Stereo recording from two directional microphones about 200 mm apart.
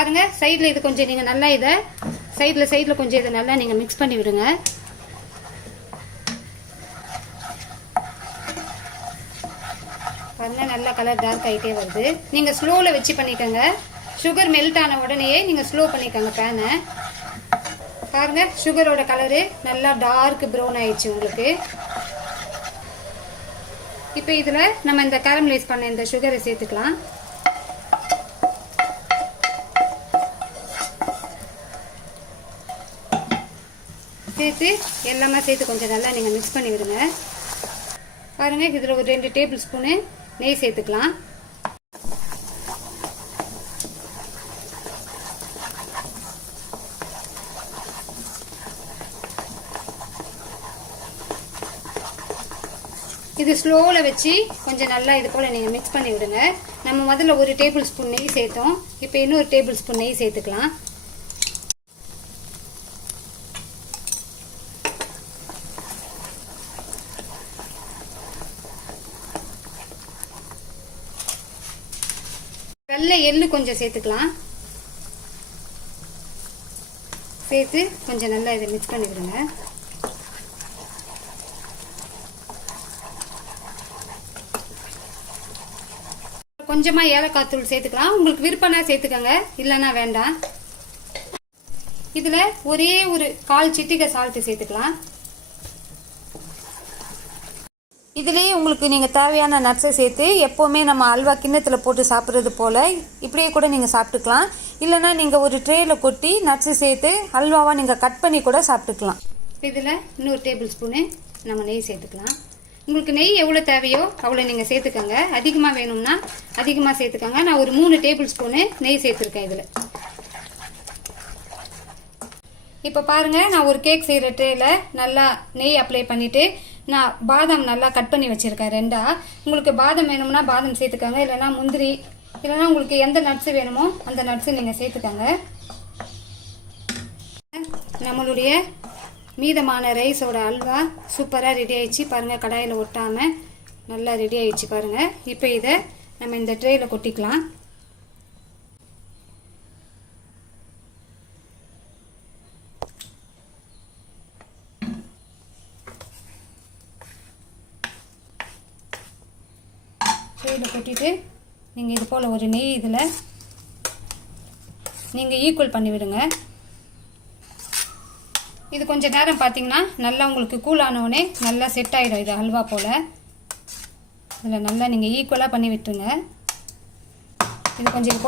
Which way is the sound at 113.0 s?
45° left (ahead or behind).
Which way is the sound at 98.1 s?
15° right (ahead or behind).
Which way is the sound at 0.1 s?
40° left (ahead or behind).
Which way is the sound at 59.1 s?
50° left (ahead or behind).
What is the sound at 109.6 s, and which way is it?
Speech, 50° left (ahead or behind).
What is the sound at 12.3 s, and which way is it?
A woman's voice, 45° left (ahead or behind).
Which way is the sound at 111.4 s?
45° left (ahead or behind).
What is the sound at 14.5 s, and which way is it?
A woman's voice, 45° left (ahead or behind).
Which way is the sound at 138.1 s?
40° left (ahead or behind).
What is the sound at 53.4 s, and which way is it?
A woman's voice, 50° left (ahead or behind).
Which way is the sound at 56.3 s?
50° left (ahead or behind).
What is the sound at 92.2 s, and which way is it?
A woman's voice, 35° left (ahead or behind).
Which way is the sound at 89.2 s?
50° left (ahead or behind).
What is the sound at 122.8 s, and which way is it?
A woman's voice, 35° left (ahead or behind).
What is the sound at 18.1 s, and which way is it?
A woman's voice, 45° left (ahead or behind).